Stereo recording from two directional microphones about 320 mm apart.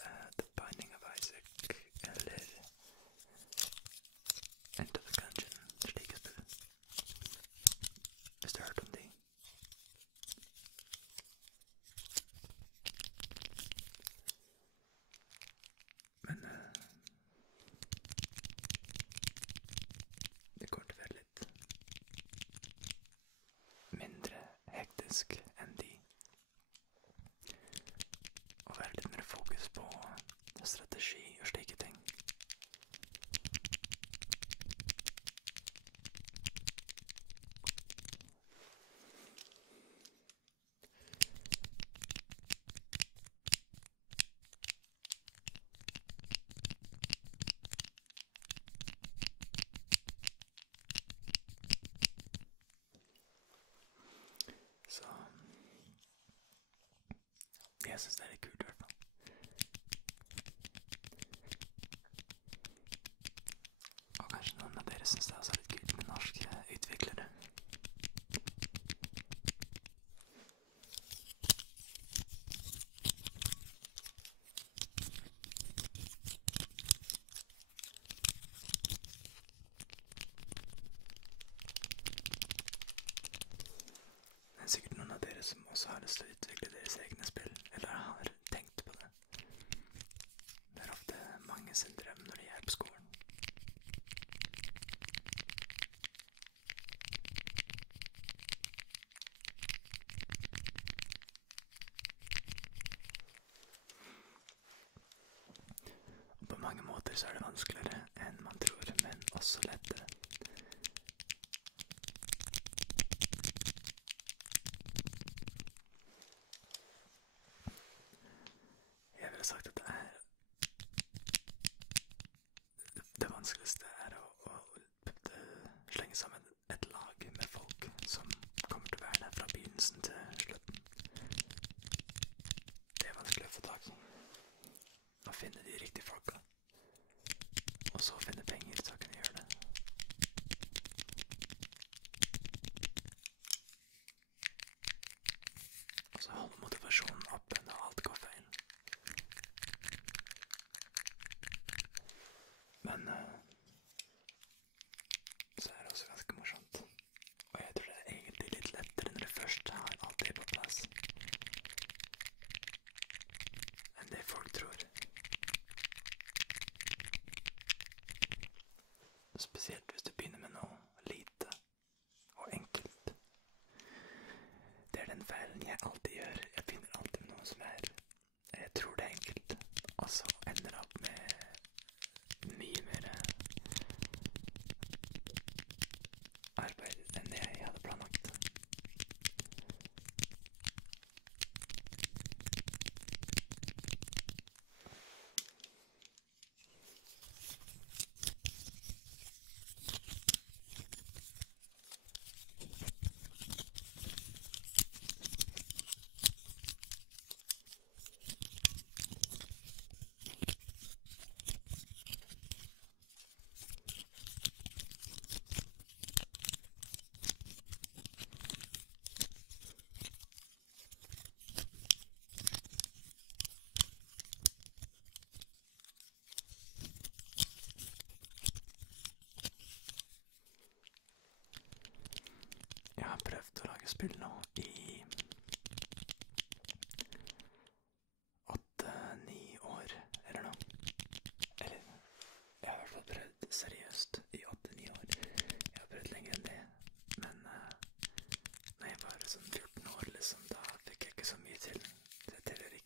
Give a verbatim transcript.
uh, the Binding of Isaac eller Enter the Gungeon, slike spill. Hvis du har hørt om de. Men uh, det kommer til å være litt mindre hektisk enn de. Og være litt mer fokus på strategi og slike ting. Så jeg synes det er litt kult i hvert fall. Og kanskje noen av dere synes det også er litt kult med norske utviklere. Det er sikkert noen av dere som også har lyst til å utvikle deres egne spill, eller har tenkt på det. Det er ofte mange sin drøm når de er på skolen. Og på mange måter så er det vanskeligere enn man tror, men også lettere. Jeg vil ha sagt at det er det vanskeligste er å, å, å slenge sammen et lag med folk som kommer til å være der fra begynnelsen til slutten. Det er vanskelig å få tak i. Å finne de riktige folka. Og så finne penger til å kunne gjøre det. Og så holde motivasjonen oppe når alt går feil. Men uh, så er det også ganske morsomt. Og jeg tror det er egentlig litt lettere når du først har alt det på plass enn det folk tror. Spesielt hvis du begynner med noe lite og enkelt. Det er den feilen jeg alltid gjør. Jeg begynner alltid med noe som er jeg tror det er enkelt, og så ender opp med mye mer arbeid enn det jeg hadde planlagt. Jeg har prøvd å lage spill nå i åtte ni år, eller noe. Eller, jeg har i hvert fall prøvd seriøst i åtte ni år. Jeg har prøvd lenger enn det, men uh, når jeg var sånn fjorten år, liksom, da fikk jeg ikke så mye til. Det teller ikke.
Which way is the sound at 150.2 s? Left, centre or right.
Right.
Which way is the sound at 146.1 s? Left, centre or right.
Right.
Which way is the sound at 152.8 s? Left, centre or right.
Left.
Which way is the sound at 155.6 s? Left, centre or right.
Left.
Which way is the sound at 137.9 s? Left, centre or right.
Right.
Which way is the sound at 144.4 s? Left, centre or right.
Left.